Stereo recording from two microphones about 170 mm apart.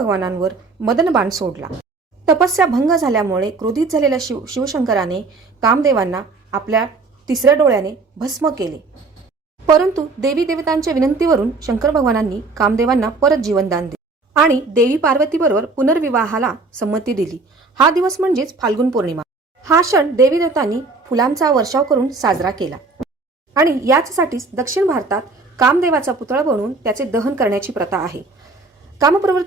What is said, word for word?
भगवानांवर मदनबाण सोडला. तपस्या भंग झाल्यामुळे क्रोधित झालेल्या शिव शिवशंकराने कामदेवांना आपल्या तिसऱ्या डोळ्याने भस्म केले. परंतु देवी देवतांच्या विनंतीवरून शंकर भगवानांनी कामदेवांना परत जीवनदान दिले आणि देवी पार्वतीबरोबर पुनर्विवाहाला संमती दिली. हा दिवस म्हणजेच फाल्गुन पौर्णिमा. हा क्षण देवी देवतांनी फुलांचा वर्षाव करून साजरा केला आणि याचसाठीच दक्षिण भारतात कामदेवाचा पुतळा बनवून त्याचे दहन करण्याची प्रथा आहे. कामप्रवृत्ती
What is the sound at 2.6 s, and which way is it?
A woman's voice, 20° right (ahead or behind).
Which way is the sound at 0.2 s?
25° right (ahead or behind).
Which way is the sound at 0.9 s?
Centre (ahead or behind).